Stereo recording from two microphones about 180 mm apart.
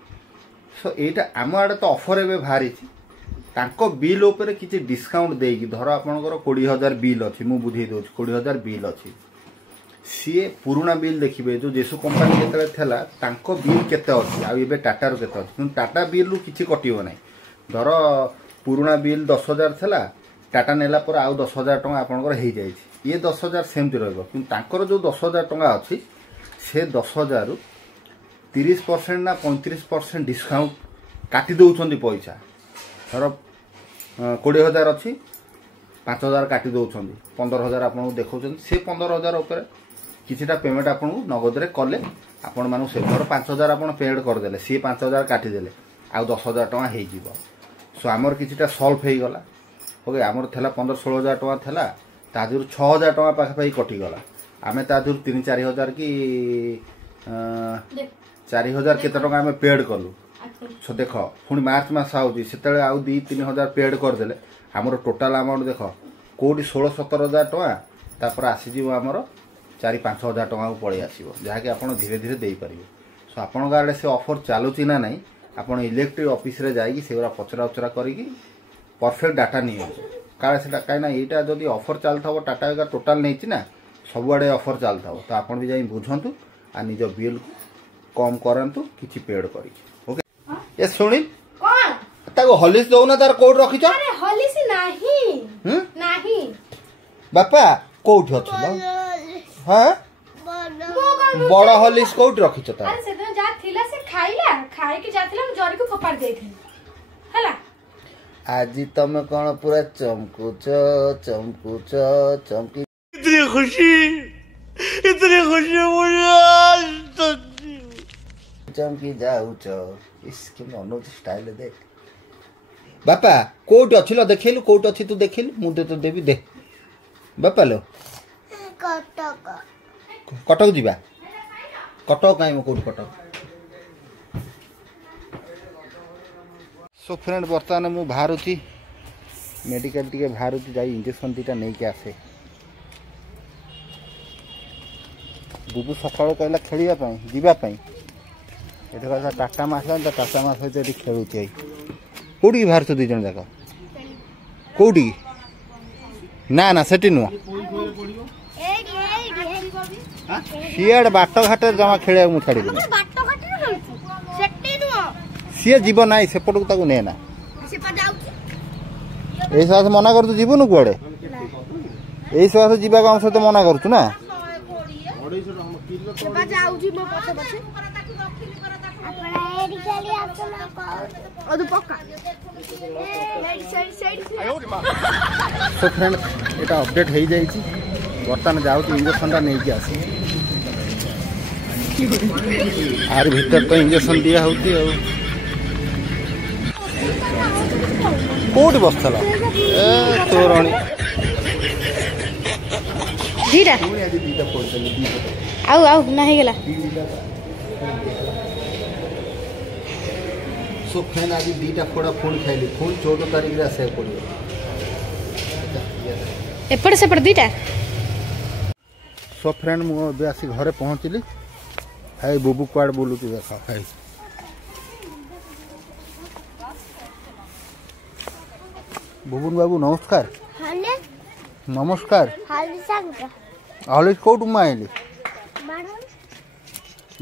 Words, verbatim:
सो एटा आम आड़े तो ऑफर एवं बाहरी तांको बिल उपरे किसी डिस्काउंट देगी धर आपनकर कोड़ी हजार बिल अच्छी मु बुझे दौर कोड़ी हजार बिल अच्छी सी पुराना बिल देखिए जो जेसु कंपानी केतले थेला तांको बिल केते अच्छी आ एबे टाटार केते अच्छी टाटा बिल रु किछि कटिबो नै धर पुराना बिल दस हजार थेला टाटा नेला पर आउ दस हजार टंका आपनकर हो जाए ये दस हजार सेमती रहिबो किंतु तांकर जो दस हजार टंका अच्छी से दस हजार रु तीस परसेंट ना पैंतीस परसेंट डिस्काउंट काटी दौरान पैसा धर कोड़े हजार अच्छी पांच हजार काटी दौरान पंदर हजार आपको देखा से पंदर हजार उपर किसीटा पेमेंट आपको नगद कले आपण मानू से धर पांच हजार आप पेमेंट करदे सी पांच हजार काटिदेले आउ दस हजार टका हो सो आमर किसीटा सल्व हो गला ओके आमर थेला पंदर षोल हजार टका थेला तादूर छः हजार टका पाखापाखि कटिगला आम तादूर तीन चार हजार कि चार हजार केते टका आम पेड कलु सो देख पुणी मार्च मास आउची से आउ दी तीन हजार पेड करदे आमर टोटाल अमाउंट देख कोटी षोल सतर हजार टका तापर आसीज आमर चार पांच हजार टका पलि आसो जहाँकि आप धीरे धीरे दे पारे सो आपण आड़े से ऑफर चलुची ना नहीं आप इलेक्ट्रिक ऑफिस रे जाइए से पचरा उचरा करी परफेक्ट डाटा नहीं काले से कहीं यहाँ जब ऑफर चलता टाटा का टोटाल नहीं ना सबुआड़े ऑफर चलता तो आप भी जाई बुझंतु आ निज बिल कम करंतु किछि पेड करी ओके ये सुनी कोन ताको हॉलिस दउना तार कोड रखिछ अरे हॉलिस नाही हम नाही बापा कोठ अछलो हां बड़ हॉलिस कोठ रखिछ तार अरे से जा थिला से खाइला खाइ के जाथिला हम जरी को फपाड़ देथि हला आज तुम कौन पूरा चमकुच चमकुच चमकी इतनी खुशी इतनी खुशी मुझे चमकी जाऊच इसके मन स्टाइल देख बापा कोट अच्छी देखेलु कोट अच्छी तू देखेलु मुझे तो देवी दे बापा लो कटक कटक जीवा कटक कहीं मो कोट कटक सो फ्रेंड बर्तमान मु बाहरुची मेडिकल टिके बाहरुची जाई इंजेक्शन दीटा नहीं के आसे बुबू सकाळ कहला खेलिया पई दिबा पई एठे कहला टाटा मास त टाटा मास सहित एठी खेलुची कोडी बाहर तो दी जण जाका कोडी ना ना सेटी नु हां सियाड बाट घाट जमा खेलिया मु छाडी दे बाट घाट न सेटी नु सी जीव ना सेपट को ने ना ए साथ मना कर जीवन कुआड़े ए साथ जीवा हम सहित मना करू ना सो फ्रेंड एटा अपडेट हो जाए बर्तमान जाऊँ इंजेक्शन नहीं कि आसी आर भीतर तो इंजेक्शन दिया होती कोट बसला ए तोरणी दीटा आउ आउ ना हे गेला सो फैन आज दीटा फोड़ा फोन खाइली फोन चौदह तारीख रे आसे पड़ियो एपड़ से पड़ दीटा सो फ्रेंड मु बे आसी घरे पहुंचली हाय बुबू क्वाड बोलुची देखा हाय बुबुन बाबू नमस्कार नमस्कार हॉलिस कोट माइली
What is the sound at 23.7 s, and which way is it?
Speech, 15° left (ahead or behind).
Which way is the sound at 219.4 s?
15° left (ahead or behind).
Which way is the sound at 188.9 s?
Centre (ahead or behind).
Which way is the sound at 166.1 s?
10° right (ahead or behind).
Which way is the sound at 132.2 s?
60° left (ahead or behind).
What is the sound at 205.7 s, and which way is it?
A woman's voice, 20° left (ahead or behind).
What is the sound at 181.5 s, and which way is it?
Speech, 90° left.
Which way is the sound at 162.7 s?
25° left (ahead or behind).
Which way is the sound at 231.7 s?
10° left (ahead or behind).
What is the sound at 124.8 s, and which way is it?
Speech, 35° left (ahead or behind).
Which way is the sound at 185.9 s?
20° right (ahead or behind).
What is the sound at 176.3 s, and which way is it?
Speech, 70° left (ahead or behind).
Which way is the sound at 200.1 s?
Centre (ahead or behind).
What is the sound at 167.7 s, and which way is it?
Speech, 80° left.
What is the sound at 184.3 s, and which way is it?
Speech, centre (ahead or behind).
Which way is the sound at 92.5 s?
40° left (ahead or behind).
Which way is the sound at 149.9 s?
30° left (ahead or behind).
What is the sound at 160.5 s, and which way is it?
Speech, 5° right (ahead or behind).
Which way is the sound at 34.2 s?
15° left (ahead or behind).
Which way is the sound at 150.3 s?
60° left (ahead or behind).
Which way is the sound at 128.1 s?
Centre (ahead or behind).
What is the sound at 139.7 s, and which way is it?
Speech, 20° left (ahead or behind).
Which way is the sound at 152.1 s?
5° left (ahead or behind).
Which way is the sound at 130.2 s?
40° left (ahead or behind).